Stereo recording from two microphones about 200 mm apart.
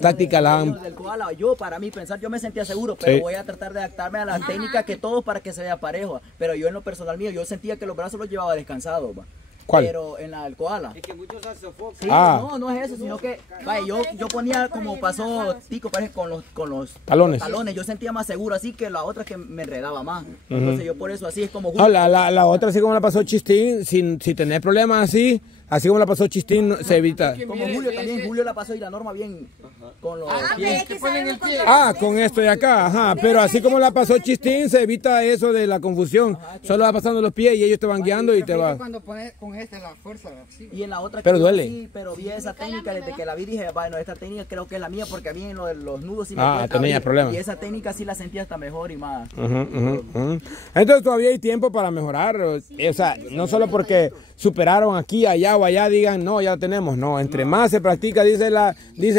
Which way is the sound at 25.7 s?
15° left (ahead or behind).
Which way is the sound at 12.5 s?
Centre (ahead or behind).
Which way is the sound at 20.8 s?
Centre (ahead or behind).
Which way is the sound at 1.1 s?
5° right (ahead or behind).